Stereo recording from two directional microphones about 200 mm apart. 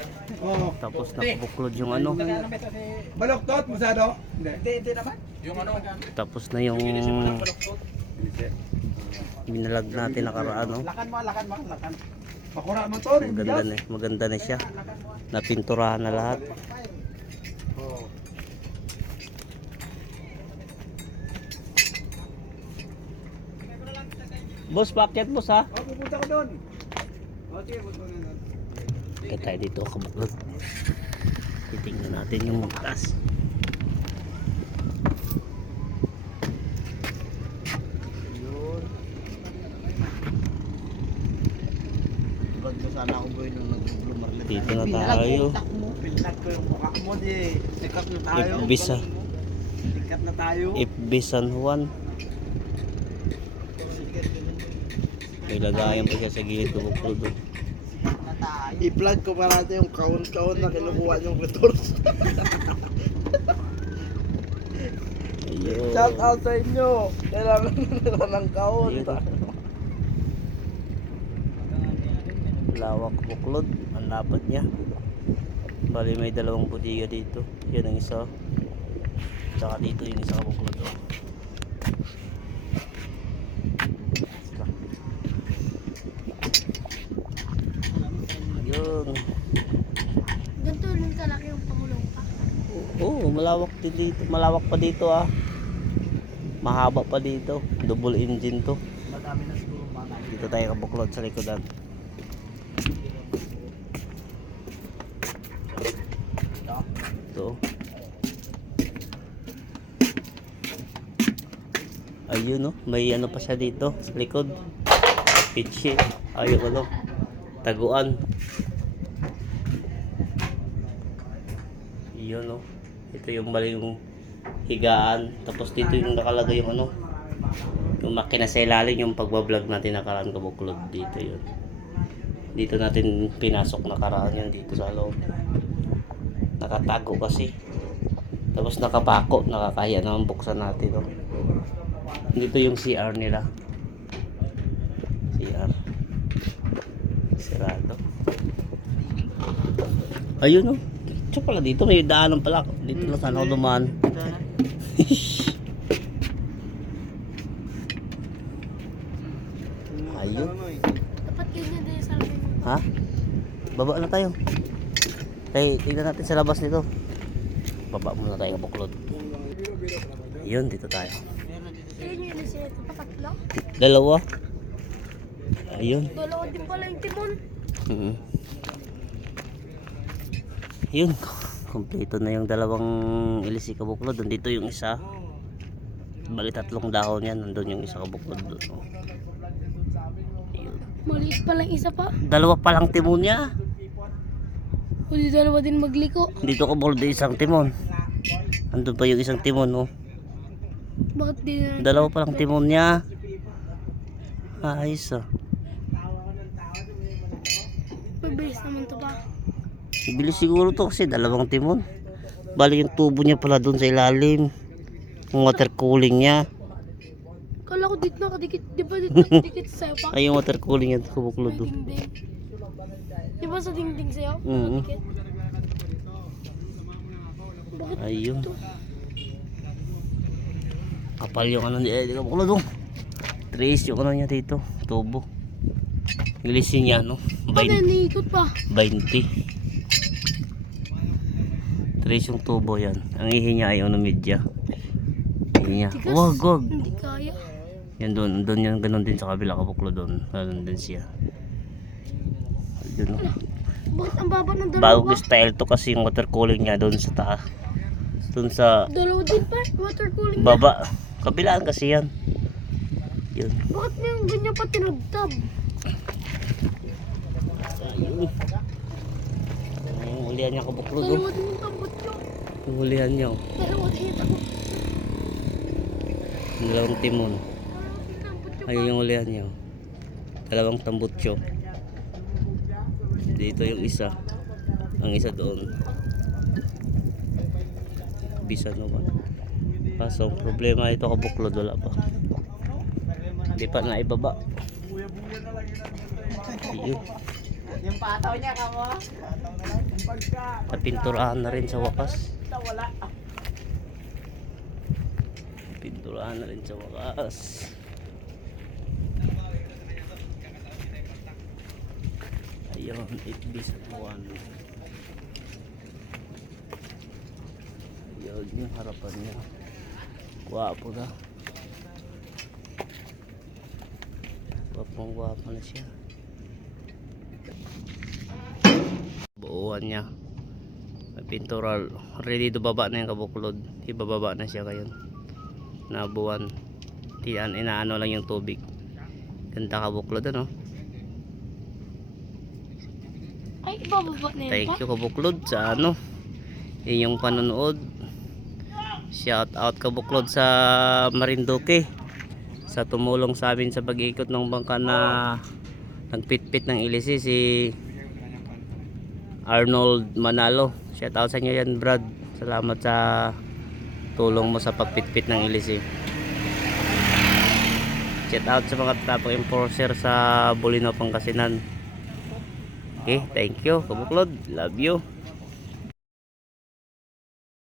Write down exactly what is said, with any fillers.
Oh. Tapos nakabuklod yung ano. Baloktot, musado? Hindi. Hindi naman. Yung ano. Tapos na yung binalag natin nakaraan, no? Lakan mo, lakan mo, lakan. Pakura mo to. Maganda na, maganda na siya. Napinturahan na lahat. Oh. Boss, paket boss ha? Oh, pupunta ko doon. Oh, sige, pupunta ko doon. Kaya tayo dito kabuklod. Titingnan natin yung magtas. Ba't mo sana ako gawin nung nag-bloomer? Dito na tayo. Pinag ko yung mukha mo di. Sikat na tayo. Ibisa. Sikat na tayo. Ibis San Juan. May lagayan pa siya sa gilid kabuklod. I-plug ko pa natin yung kaon-kaon na kinukuha yung retorts. Shout out sa inyo. Kailangan nila ng kaon. Lawak buklod. Ang lapad niya. Bali may dalawang budiga dito. Yan ang isa. Tsaka dito yung isa kabuklod. Ganito lang kalaki yung pangulong pa. Oo, malawak din dito. Malawak pa dito ah. Mahaba pa dito. Double engine to. Madami na siguro mga. Dito tayo kabuklod sa likodan. Ito. Ayun no, may ano pa siya dito sa likod. Pitch. Ayun ano. Taguan. Yun no. Ito yung bali yung higaan. Tapos dito yung nakalagay yung ano. Yung makina sa ilalim yung pagbablog natin nakaraan kabuklod. Dito yun. Dito natin pinasok nakaraan yan dito sa loob. Nakatago kasi. Tapos nakapako. Nakakahiya naman buksan natin no. Dito yung C R nila. C R. Sirado. Ayun no. Tsaka pala dito may daanan pala. Dito lang sana ako dumaan. Ayun. Dapat ganyan din sa akin. Ha? Baba na tayo. Kaya tignan natin sa labas nito. Baba muna tayo kabuklod. Ayun, dito tayo. Dalawa. Ayun. Dalawa din pala yung timon. Mm-hmm. Yun. Kompleto na yung dalawang ilisi kabuklod. Nandito yung isa. Bali tatlong dahon yan. Nandun yung isa kabuklod. Ayun. Maliit pa lang isa pa. Dalawa pa lang timon niya. O di dalawa din magliko. Dito kabuklod isang timon. Andun pa yung isang timon. Oh. Bakit di na? Dalawa pa lang timon niya. Ayos ah. Mabilis naman to ba? Bilis siguro to kasi dalawang timon. Bali yung tubo niya pala doon sa ilalim. Yung water cooling niya. Kala ko dito nakadikit. Di ba dito nakadikit sa'yo pa? Ay yung water cooling niya kumukulod doon. Di ba sa dingding sa'yo? Mm-hmm. Bakit ayun ito? Kapal yung ano niya. Di ka kumukulod doon. Trace yung ano niya dito. Tubo. Lilisin niya no? Ano niikot pa? twenty. Trace yung tubo yan. Ang ihi niya ay ano media. Ihi niya. Wag wag. Hindi kaya. Yan doon. Doon yan. Ganon din sa kabila kapuklo doon. Ganon din siya. Yun no? Bakit ang baba ng dalawa? Bagong style to kasi yung water cooling niya doon sa taas. Doon sa dalawa din pa? Water cooling baba. Kabilaan kasi yan. Yun. Bakit may yung ganyan pa tinagtab? Ayun. Yung ulihan niya kabuklod. Dalawa din yung tabot nyo. Yung ulihan niya. Dalawa din yung tabot nyo. Dalawang timon. Ayun yung ulihan niya. Dalawang tambutso. Dito yung isa. Ang isa doon. Bisa naman. Kaso ang problema ito kabuklod wala pa. Hindi pa na ibaba. Ayun. Yung pataw niya kamo. Napinturahan na rin sa wakas. Wala. Pinturahan na rin sa wakas. Ayun, eight bis one. Ayun yung harapan niya. Wapo na. Wapong wapo na siya. Buuhan niya. Pintural. Ready to baba na yung kabuklod. Ibababa na siya ngayon. Nabuwan. Tiyan, inaano lang yung tubig. Ganda kabuklod ano. Ay, ibababa na yun. Thank you kabuklod sa ano. Inyong panonood. Shout out kabuklod sa Marinduque. Sa tumulong sa amin sa pag-iikot ng bangka na nagpitpit ng ilisi si Arnold Manalo. Shout out sa inyo yan Brad. Salamat sa tulong mo sa pagpitpit ng ilisi. Shout out sa mga trapong enforcer sa Bulinaw, Pangasinan. Okay, thank you kabuklod. Love you.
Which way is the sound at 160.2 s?
20° left (ahead or behind).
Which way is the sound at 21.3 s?
30° right (ahead or behind).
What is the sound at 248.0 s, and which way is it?
Speech, 5° left (ahead or behind).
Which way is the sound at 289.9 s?
45° left (ahead or behind).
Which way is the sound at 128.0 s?
30° left (ahead or behind).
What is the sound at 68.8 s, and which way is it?
Speech, 15° left (ahead or behind).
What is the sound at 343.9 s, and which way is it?
Speech, 25° left (ahead or behind).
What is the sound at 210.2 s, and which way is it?
Speech, 15° left (ahead or behind).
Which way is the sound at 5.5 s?
55° left (ahead or behind).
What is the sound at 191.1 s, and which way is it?
A woman's voice, 55° right (ahead or behind).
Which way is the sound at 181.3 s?
15° left (ahead or behind).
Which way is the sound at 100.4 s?
15° left (ahead or behind).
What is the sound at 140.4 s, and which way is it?
Speech, 15° left (ahead or behind).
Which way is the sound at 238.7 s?
35° left (ahead or behind).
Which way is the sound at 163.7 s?
15° left (ahead or behind).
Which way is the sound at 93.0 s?
25° left (ahead or behind).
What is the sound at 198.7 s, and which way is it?
Speech, 5° left (ahead or behind).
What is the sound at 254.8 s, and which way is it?
Speech, 10° left (ahead or behind).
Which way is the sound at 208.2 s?
55° right (ahead or behind).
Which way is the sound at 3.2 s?
30° right (ahead or behind).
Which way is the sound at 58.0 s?
15° right (ahead or behind).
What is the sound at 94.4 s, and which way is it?
Speech, 15° left (ahead or behind).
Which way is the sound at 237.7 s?
50° right (ahead or behind).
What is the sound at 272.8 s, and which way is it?
Vehicle, 50° left (ahead or behind).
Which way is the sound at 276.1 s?
45° left (ahead or behind).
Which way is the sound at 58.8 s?
40° right (ahead or behind).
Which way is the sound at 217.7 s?
45° right (ahead or behind).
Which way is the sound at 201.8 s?
5° left (ahead or behind).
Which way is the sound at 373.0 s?
10° left (ahead or behind).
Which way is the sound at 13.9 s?
15° left (ahead or behind).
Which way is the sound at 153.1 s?
20° left (ahead or behind).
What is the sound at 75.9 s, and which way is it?
Speech, 10° left (ahead or behind).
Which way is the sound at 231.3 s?
40° left (ahead or behind).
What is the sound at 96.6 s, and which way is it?
Speech, 20° left (ahead or behind).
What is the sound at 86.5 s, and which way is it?
Vehicle, 55° right (ahead or behind).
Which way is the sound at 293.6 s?
20° left (ahead or behind).